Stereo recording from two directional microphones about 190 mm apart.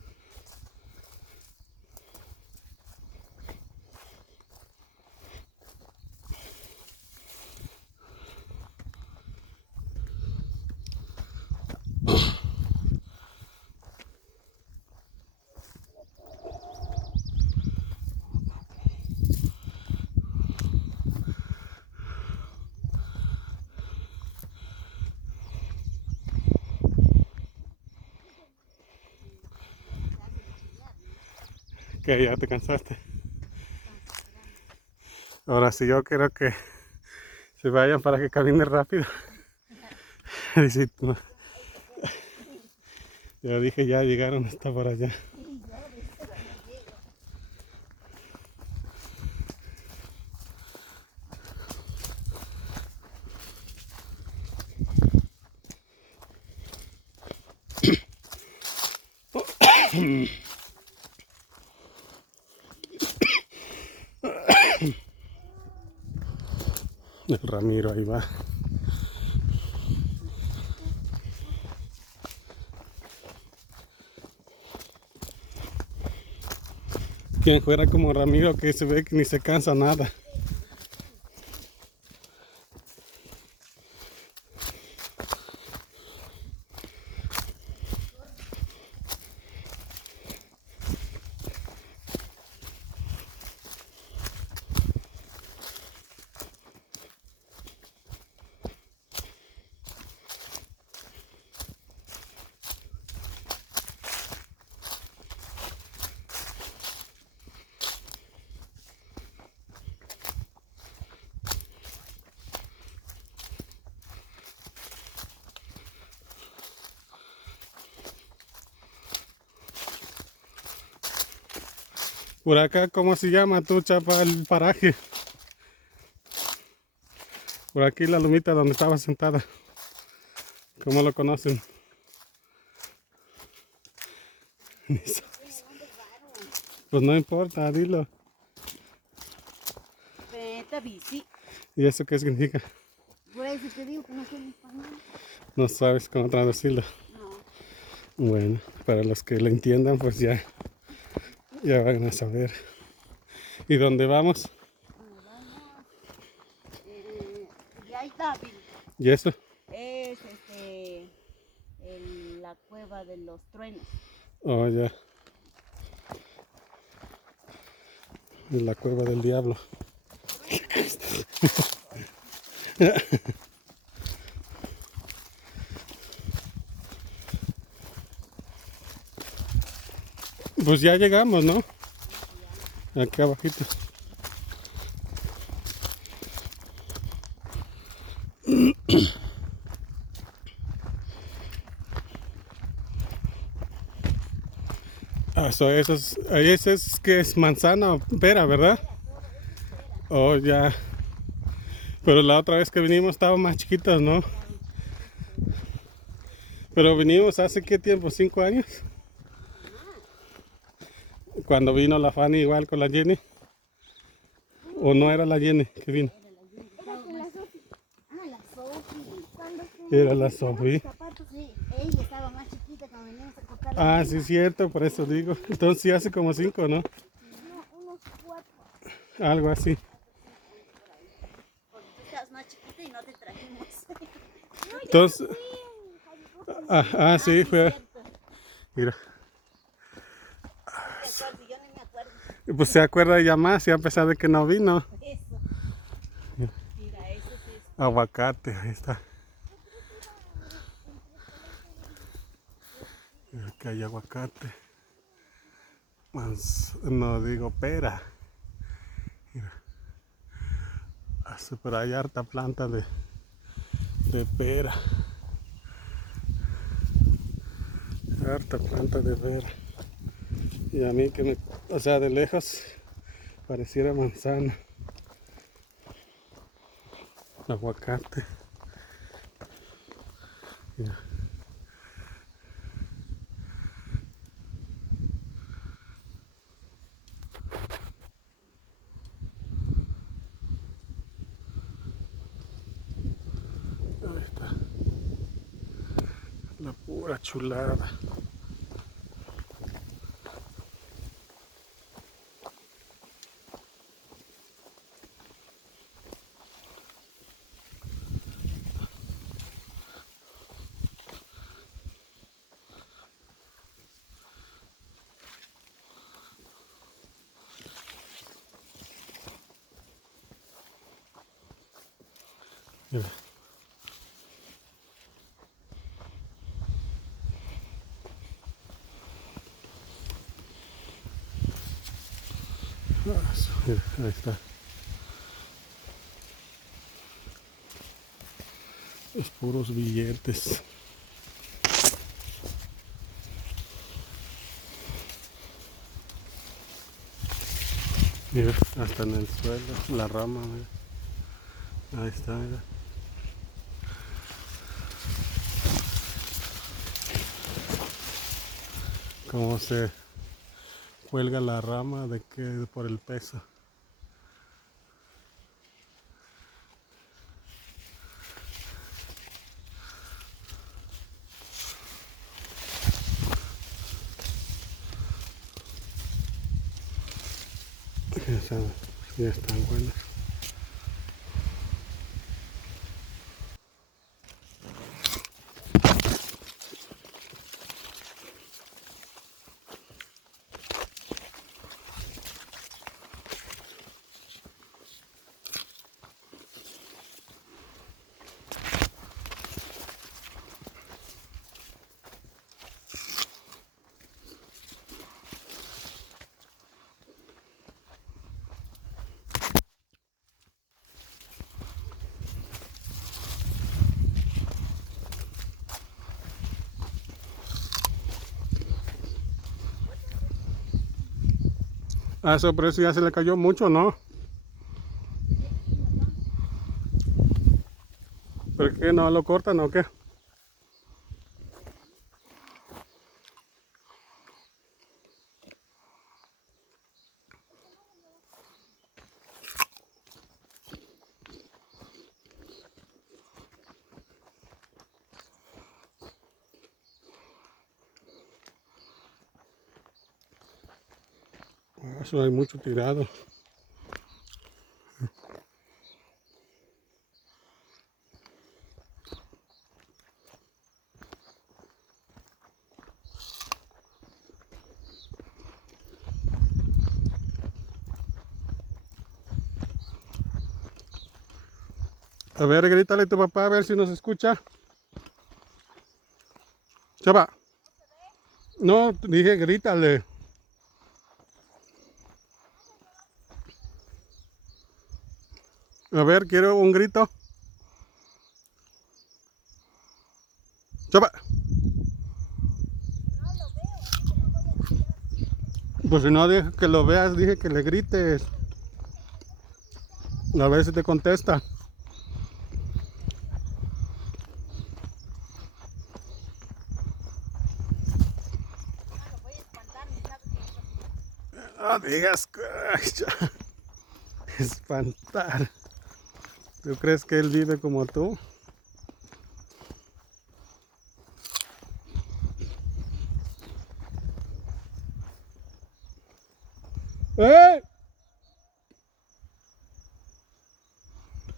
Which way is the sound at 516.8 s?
15° right (ahead or behind).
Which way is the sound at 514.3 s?
15° right (ahead or behind).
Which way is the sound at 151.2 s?
45° left (ahead or behind).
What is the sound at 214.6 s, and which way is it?
Speech, 40° left (ahead or behind).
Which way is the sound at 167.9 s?
35° left (ahead or behind).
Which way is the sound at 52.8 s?
20° left (ahead or behind).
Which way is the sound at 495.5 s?
20° right (ahead or behind).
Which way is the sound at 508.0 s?
Centre (ahead or behind).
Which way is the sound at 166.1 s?
Centre (ahead or behind).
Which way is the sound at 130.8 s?
45° left (ahead or behind).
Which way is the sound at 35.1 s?
30° left (ahead or behind).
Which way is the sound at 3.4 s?
20° left (ahead or behind).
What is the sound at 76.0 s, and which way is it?
Walk, 30° left (ahead or behind).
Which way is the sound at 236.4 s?
35° left (ahead or behind).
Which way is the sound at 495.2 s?
20° right (ahead or behind).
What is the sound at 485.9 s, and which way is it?
Speech, 15° right (ahead or behind).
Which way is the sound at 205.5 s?
40° left (ahead or behind).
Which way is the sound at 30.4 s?
40° left (ahead or behind).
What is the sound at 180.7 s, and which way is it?
Speech, 40° left (ahead or behind).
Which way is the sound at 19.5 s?
30° left (ahead or behind).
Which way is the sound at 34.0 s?
15° left (ahead or behind).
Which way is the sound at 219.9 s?
40° left (ahead or behind).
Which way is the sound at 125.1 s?
25° left (ahead or behind).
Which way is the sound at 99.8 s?
25° left (ahead or behind).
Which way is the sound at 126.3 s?
25° left (ahead or behind).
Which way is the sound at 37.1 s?
5° right (ahead or behind).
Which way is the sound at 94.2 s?
15° left (ahead or behind).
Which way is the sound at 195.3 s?
40° left (ahead or behind).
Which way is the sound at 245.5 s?
25° left (ahead or behind).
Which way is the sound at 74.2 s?
25° left (ahead or behind).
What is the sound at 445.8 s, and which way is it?
Dog, 10° left (ahead or behind).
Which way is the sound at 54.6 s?
20° left (ahead or behind).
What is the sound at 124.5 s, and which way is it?
Speech, 45° left (ahead or behind).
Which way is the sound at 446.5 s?
5° right (ahead or behind).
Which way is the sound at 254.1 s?
10° left (ahead or behind).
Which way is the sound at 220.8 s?
20° left (ahead or behind).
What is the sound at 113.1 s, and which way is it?
Walk, 25° left (ahead or behind).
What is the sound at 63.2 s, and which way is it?
Throat clearing, 40° left (ahead or behind).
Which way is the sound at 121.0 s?
20° left (ahead or behind).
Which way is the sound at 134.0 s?
35° left (ahead or behind).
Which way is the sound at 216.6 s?
35° left (ahead or behind).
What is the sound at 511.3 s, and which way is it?
Speech, 20° right (ahead or behind).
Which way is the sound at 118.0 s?
20° left (ahead or behind).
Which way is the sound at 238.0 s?
30° left (ahead or behind).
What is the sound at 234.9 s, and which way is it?
Speech, 40° left (ahead or behind).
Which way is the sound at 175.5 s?
50° left (ahead or behind).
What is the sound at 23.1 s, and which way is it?
Horse, 25° left (ahead or behind).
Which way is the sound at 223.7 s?
40° left (ahead or behind).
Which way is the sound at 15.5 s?
15° left (ahead or behind).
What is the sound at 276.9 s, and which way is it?
Walk, 35° left (ahead or behind).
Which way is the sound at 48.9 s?
30° left (ahead or behind).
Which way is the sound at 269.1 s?
30° left (ahead or behind).